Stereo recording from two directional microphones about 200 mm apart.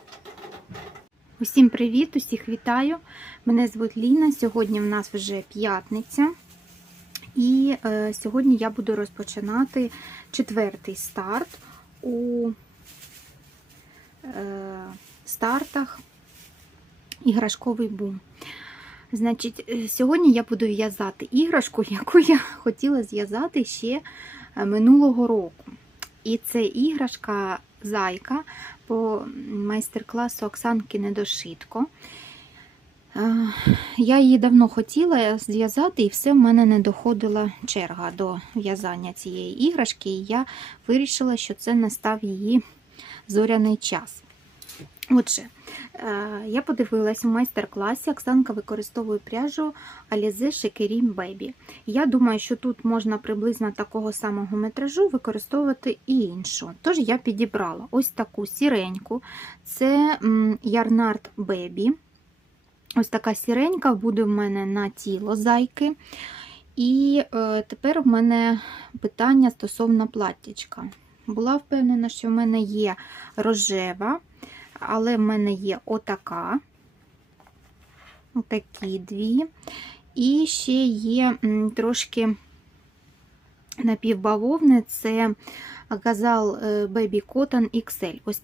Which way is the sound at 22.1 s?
10° right (ahead or behind).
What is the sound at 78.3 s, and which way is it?
Speech, 10° right (ahead or behind).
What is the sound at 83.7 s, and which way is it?
Speech, 5° right (ahead or behind).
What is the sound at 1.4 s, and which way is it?
Speech, 5° right (ahead or behind).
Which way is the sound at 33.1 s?
15° right (ahead or behind).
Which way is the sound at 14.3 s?
20° right (ahead or behind).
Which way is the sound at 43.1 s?
25° right (ahead or behind).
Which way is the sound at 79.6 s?
25° right (ahead or behind).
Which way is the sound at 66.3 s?
25° right (ahead or behind).